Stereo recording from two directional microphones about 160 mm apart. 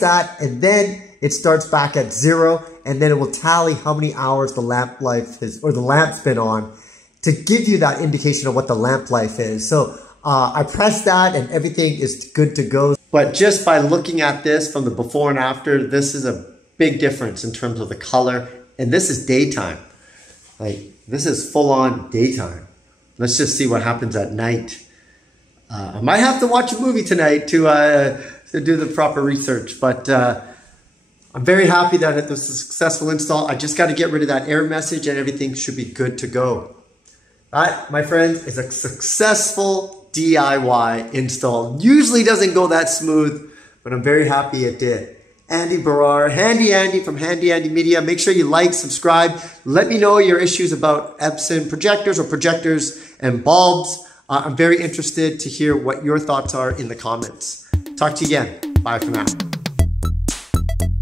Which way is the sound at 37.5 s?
5° left (ahead or behind).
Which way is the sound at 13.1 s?
5° right (ahead or behind).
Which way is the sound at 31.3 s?
5° left (ahead or behind).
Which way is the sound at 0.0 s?
20° left (ahead or behind).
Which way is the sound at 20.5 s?
Centre (ahead or behind).